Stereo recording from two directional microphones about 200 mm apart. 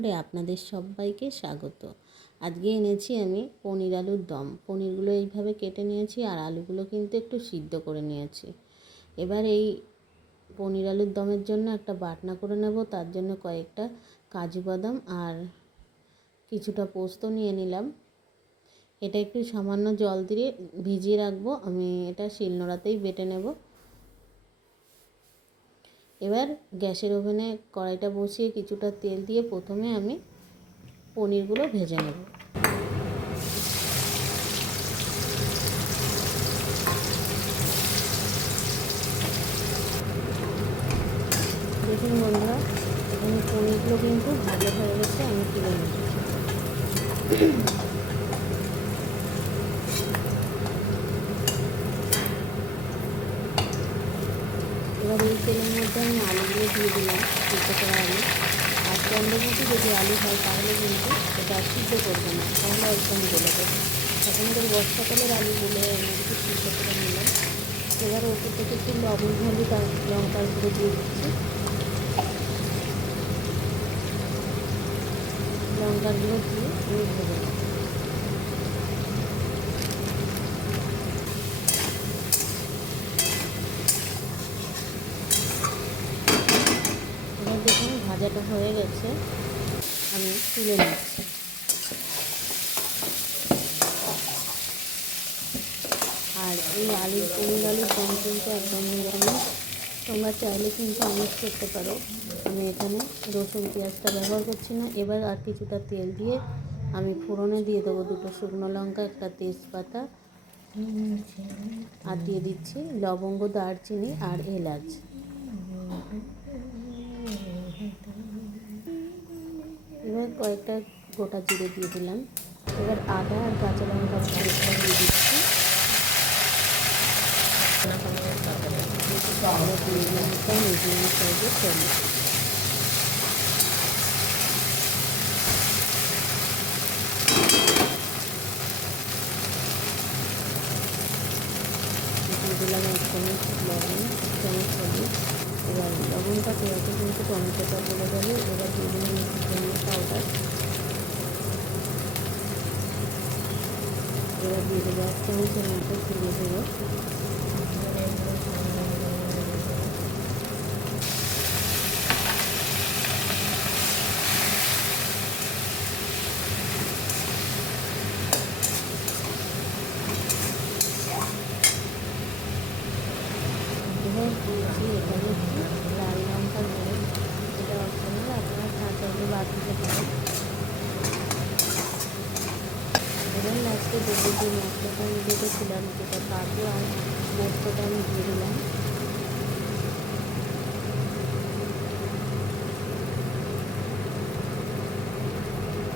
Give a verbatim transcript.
আপনাদের সবাইকে স্বাগত। আজকে এনেছি আমি পনির আলুর দম। পনিরগুলো এইভাবে কেটে নিয়েছি আর আলুগুলো কিন্তু একটু সিদ্ধ করে নিয়েছি। এবার এই পনির আলুর দমের জন্য একটা বাটনা করে নেব। তার জন্য কয়েকটা কাজু বাদাম আর কিছুটা পোস্ত নিয়ে নিলাম। এটা একটু সামান্য জল দিয়ে ভিজিয়ে রাখবো। আমি এটা শিলনোড়াতেই বেটে নেব। এবার গ্যাসের ওভেনে কড়াইটা বসিয়ে কিছুটা তেল দিয়ে প্রথমে আমি পনিরগুলো ভেজে নেব। দেখুন বন্ধুরা, আমি পনিরগুলো কিন্তু ভাজা হয়ে গেছে, আমি তুলে নেব। এবার এই তেলের মধ্যে আমি আলুগুলো দিয়ে দিলাম, সিদ্ধ করা আলু। আর চন্দ্রমুখী যদি আলু হয় তাহলে কিন্তু এটা সিদ্ধ করবে না, তাহলে একদম গলে যাবে। এখনকার বর্ষাকালের আলুগুলো আমি একটু সিদ্ধ করে নিলাম। এবার ওপর থেকে একটু লবণ হলুদ আর লঙ্কার গুঁড়ো দিয়ে দিচ্ছি। লঙ্কার গুঁড়ো দিয়ে আমি ভেজে নেব। দেখুন ভাজাটা হয়ে গেছে, আমি তুলে নিচ্ছি। আর এই আলুর পনির আলুর দম কিন্তু একদম নিরামিষ। তোমরা চাইলে কিন্তু আমিষ করতে পারো। আমি এখানে রসুন পেঁয়াজটা ব্যবহার করছি না। এবার আর কিছুটা তেল দিয়ে আমি ফোড়নে দিয়ে দেবো দুটো শুকনো লঙ্কা, একটা তেজপাতা, আর দিয়ে দিচ্ছি লবঙ্গ, দারচিনি আর এলাচ। এবার কয়েকটা গোটা জিরে দিয়ে দিলাম। এবার আদা আর কাঁচা লঙ্কা পেস্টটা দিয়ে দিচ্ছি। মিডিয়াম সাইজের টমেটো। দিয়ে দিলাম এক চামচ লবণ, এক চামচ হলুদ। এবার লবণটা পেঁয়াজে কিন্তু টমেটোটা গলে যাবে। এবার দিয়ে দিলাম ধনিয়া পাউডার। এবার দিয়ে দেবো এক চামচের মতো চিনি দেবো। এবার দিয়েছি এখানে লাল লঙ্কার গুঁড়ো। এটা অপশনাল, আপনারা না চাইলে বাদ দিতে পারেন। এবার লাস্টে দেবো যে মশলাটা আমি বেঁধেছিলাম, যেটা কাজু আর পোস্তটা আমি দিয়ে দিলাম।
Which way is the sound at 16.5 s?
20° right (ahead or behind).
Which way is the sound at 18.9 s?
25° right (ahead or behind).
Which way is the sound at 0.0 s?
30° right (ahead or behind).